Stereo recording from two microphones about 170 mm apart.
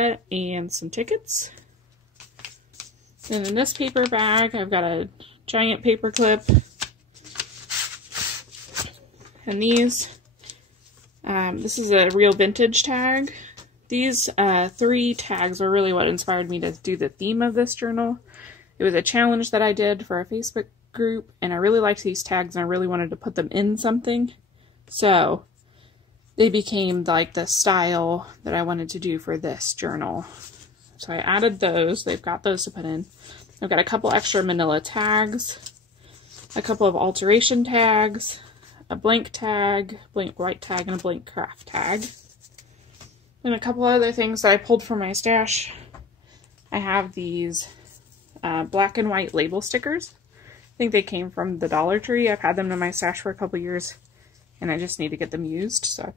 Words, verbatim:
and some tickets. Then in this paper bag, I've got a giant paper clip. And these, um, this is a real vintage tag. These uh, three tags are really what inspired me to do the theme of this journal. It was a challenge that I did for a Facebook group, and I really liked these tags and I really wanted to put them in something. So they became like the style that I wanted to do for this journal. So I added those. They've got those to put in. I've got a couple extra manila tags, a couple of alteration tags, a blank tag, blank white tag, and a blank craft tag. And a couple other things that I pulled from my stash. I have these uh, black and white label stickers. I think they came from the Dollar Tree. I've had them in my stash for a couple years, and I just need to get them used, so I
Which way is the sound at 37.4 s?
35° right (ahead or behind).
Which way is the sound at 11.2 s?
45° right (ahead or behind).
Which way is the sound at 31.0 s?
25° right (ahead or behind).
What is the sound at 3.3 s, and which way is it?
Speech, 30° right (ahead or behind).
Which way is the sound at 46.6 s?
15° right (ahead or behind).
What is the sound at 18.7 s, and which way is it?
Speech, 10° right (ahead or behind).